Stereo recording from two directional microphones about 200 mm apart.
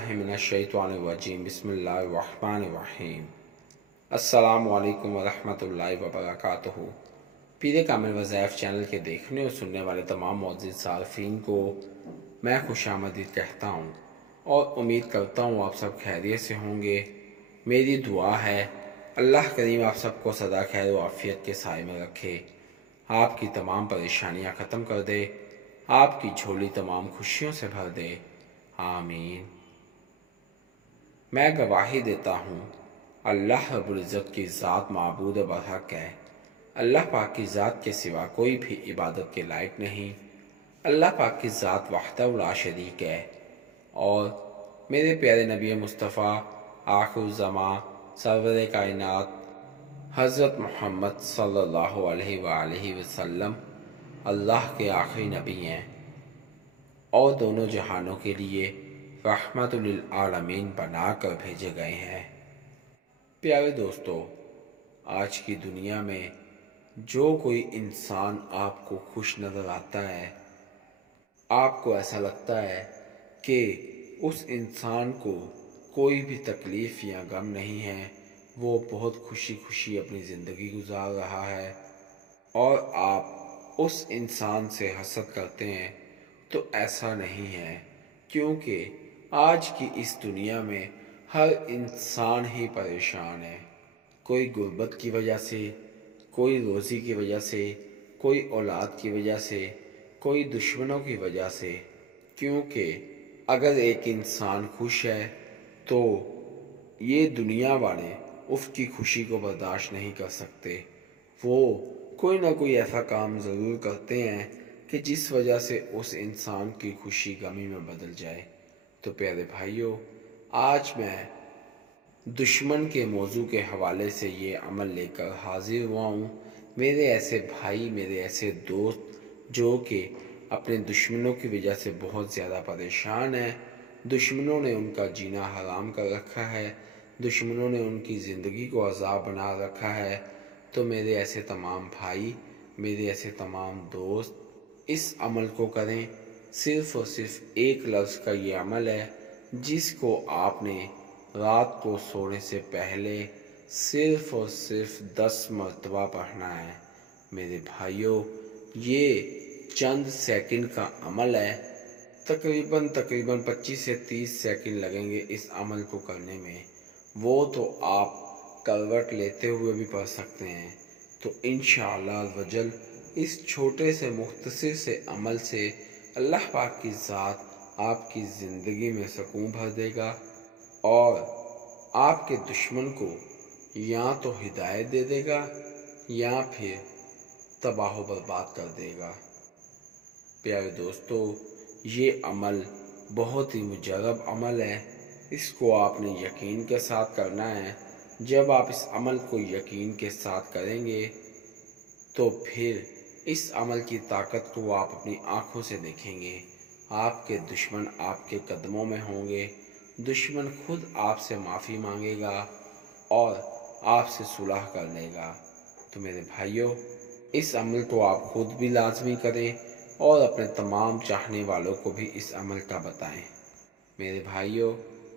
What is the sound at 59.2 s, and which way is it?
A man's voice, 35° right (ahead or behind).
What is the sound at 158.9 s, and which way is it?
Speech, 30° right (ahead or behind).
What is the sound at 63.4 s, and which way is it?
A man's voice, 30° right (ahead or behind).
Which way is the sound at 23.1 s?
35° right (ahead or behind).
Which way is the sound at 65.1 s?
30° right (ahead or behind).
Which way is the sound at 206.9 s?
30° right (ahead or behind).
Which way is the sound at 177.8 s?
25° right (ahead or behind).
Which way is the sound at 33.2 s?
35° right (ahead or behind).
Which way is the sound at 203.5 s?
30° right (ahead or behind).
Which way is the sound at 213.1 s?
30° right (ahead or behind).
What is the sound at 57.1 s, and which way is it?
A man's voice, 30° right (ahead or behind).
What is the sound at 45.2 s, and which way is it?
A man's voice, 35° right (ahead or behind).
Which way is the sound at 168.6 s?
25° right (ahead or behind).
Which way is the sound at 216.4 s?
35° right (ahead or behind).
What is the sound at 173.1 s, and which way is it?
Speech, 25° right (ahead or behind).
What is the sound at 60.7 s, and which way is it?
A man's voice, 35° right (ahead or behind).